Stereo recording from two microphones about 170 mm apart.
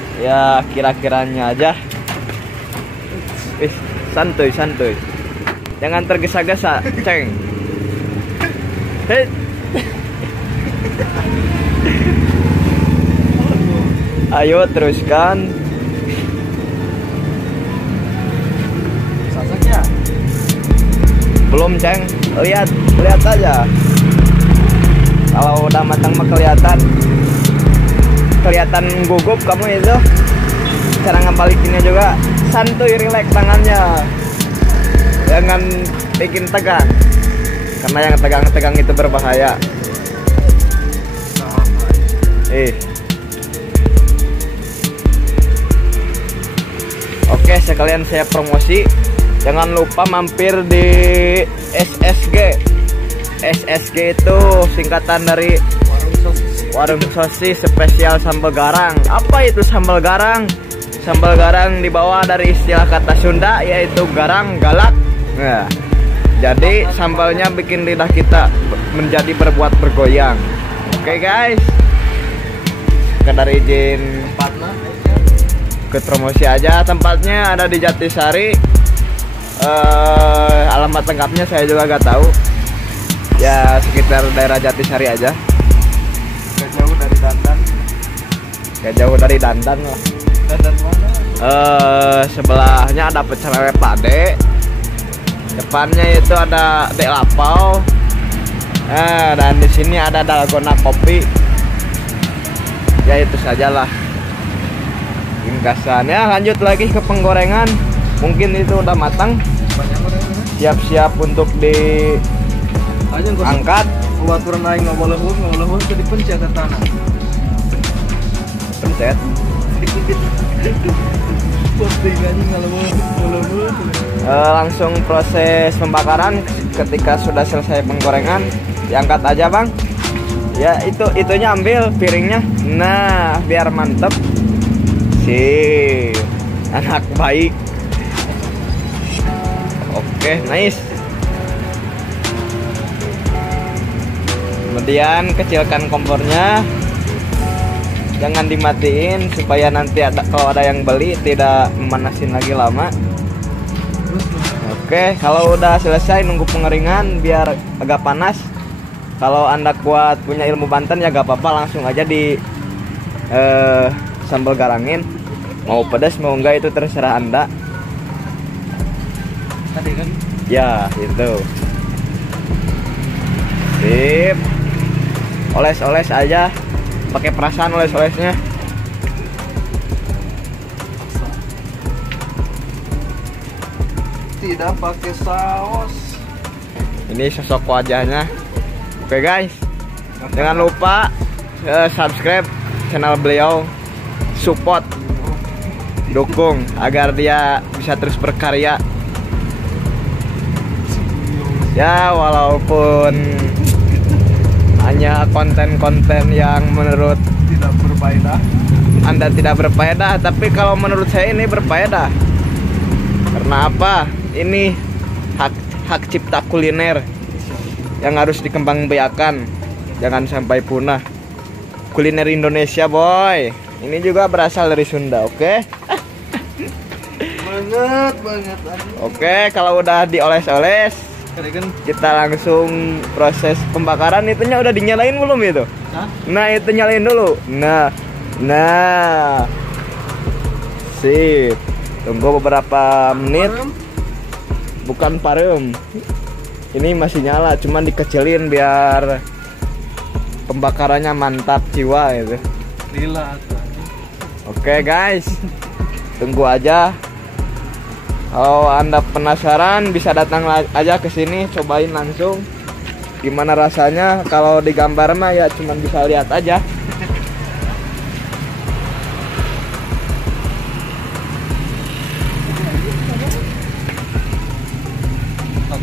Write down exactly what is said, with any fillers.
Ya kira-kiranya aja. Eh, santuy santuy. Jangan tergesa-gesa, Ceng. Hei. Ayo teruskan. Sasaknya. Belum, Ceng. Lihat, lihat aja. Kalau udah matang mah kelihatan. Kelihatan gugup kamu itu. Cara ngembalikinnya juga santuy, rileks tangannya. Jangan bikin tegang. Karena yang tegang-tegang itu berbahaya. Eh. Oke, sekalian saya promosi. Jangan lupa mampir di S S G. S S G itu singkatan dari warung sosis, warung sosis spesial sambal garang. Apa itu sambal garang? Sambal garang dibawa dari istilah kata Sunda, yaitu garang, galak. Nah, jadi sambalnya bikin lidah kita menjadi berbuat bergoyang. Oke guys, sekedar izin ke promosi aja. Tempatnya ada di Jatisari. Uh, alamat lengkapnya saya juga gak tahu. Ya sekitar daerah Jatisari aja. Gak jauh dari Dandan. Gak jauh dari Dandan lah. Dandan mana? Uh, sebelahnya ada pecel lele Pade. Depannya itu ada Dek Lapau. Eh, dan di sini ada Dalgona Kopi. Ya itu sajalah ringkasannya. Lanjut lagi ke penggorengan. Mungkin itu udah matang. Siap-siap untuk diangkat. Aturan lain nggak boleh hus, nggak boleh hus, jadi pencet ke tanah. Pencet. Uh, langsung proses pembakaran. Ketika sudah selesai penggorengan, diangkat aja bang. Ya itu itunya ambil piringnya. Nah biar mantep. Sih anak baik. Oke, nice. Kemudian kecilkan kompornya. Jangan dimatiin supaya nanti ada kalau ada yang beli tidak memanasin lagi lama. Oke, kalau udah selesai nunggu pengeringan biar agak panas. Kalau Anda kuat punya ilmu Banten ya gak apa-apa, langsung aja di eh, sambal garangin. Mau pedas mau enggak itu terserah Anda. Tadi kan? Ya, itu. Sip. Oles-oles aja. Pakai perasaan oles-olesnya. Tidak pakai saus. Ini sosok wajahnya. Oke guys, jangan lupa uh, subscribe channel beliau, support, dukung agar dia bisa terus berkarya. Ya walaupun hanya konten-konten yang menurut tidak berfaedah, Anda tidak berfaedah, tapi kalau menurut saya ini berfaedah. Karena apa? Ini hak hak cipta kuliner yang harus dikembangbiakan, jangan sampai punah. Kuliner Indonesia boy, ini juga berasal dari Sunda, oke? Okay? Banget banget. Oke, okay, kalau udah dioles-oles, kita langsung proses pembakaran. Itunya udah dinyalain belum itu? Hah? Nah itu nyalain dulu. Nah, nah, sip. Tunggu beberapa menit. Bukan parem. Ini masih nyala, cuman dikecilin biar pembakarannya mantap jiwa gitu. Lila. Oke guys, tunggu aja. Kalau Anda penasaran bisa datang aja ke sini, cobain langsung. Gimana rasanya? Kalau digambar mah ya cuman bisa lihat aja.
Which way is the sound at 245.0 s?
35° left (ahead or behind).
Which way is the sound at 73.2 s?
10° left (ahead or behind).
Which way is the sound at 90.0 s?
Centre (ahead or behind).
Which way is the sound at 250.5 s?
20° left (ahead or behind).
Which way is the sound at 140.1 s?
5° left (ahead or behind).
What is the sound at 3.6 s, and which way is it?
Speech, 10° left (ahead or behind).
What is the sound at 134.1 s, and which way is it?
Music, centre (ahead or behind).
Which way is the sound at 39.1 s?
15° left (ahead or behind).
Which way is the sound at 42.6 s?
10° left (ahead or behind).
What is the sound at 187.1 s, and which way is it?
Speech, 10° left (ahead or behind).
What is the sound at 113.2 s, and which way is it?
Speech, 20° left (ahead or behind).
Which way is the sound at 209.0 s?
5° left (ahead or behind).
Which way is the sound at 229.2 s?
10° left (ahead or behind).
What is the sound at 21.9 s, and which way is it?
Speech, centre (ahead or behind).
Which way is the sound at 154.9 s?
10° left (ahead or behind).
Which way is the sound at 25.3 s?
15° left (ahead or behind).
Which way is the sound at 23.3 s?
20° left (ahead or behind).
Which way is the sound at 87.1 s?
Centre (ahead or behind).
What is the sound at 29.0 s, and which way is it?
Speech, centre (ahead or behind).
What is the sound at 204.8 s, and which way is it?
Speech, centre (ahead or behind).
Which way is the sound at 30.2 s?
Centre (ahead or behind).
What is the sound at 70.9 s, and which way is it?
Speech, 5° left (ahead or behind).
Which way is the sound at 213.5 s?
5° left (ahead or behind).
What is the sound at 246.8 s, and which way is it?
Speech, 40° left (ahead or behind).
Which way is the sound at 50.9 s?
15° left (ahead or behind).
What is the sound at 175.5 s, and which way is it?
Speech, 15° left (ahead or behind).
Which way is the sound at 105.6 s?
5° left (ahead or behind).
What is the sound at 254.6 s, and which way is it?
Speech, 15° left (ahead or behind).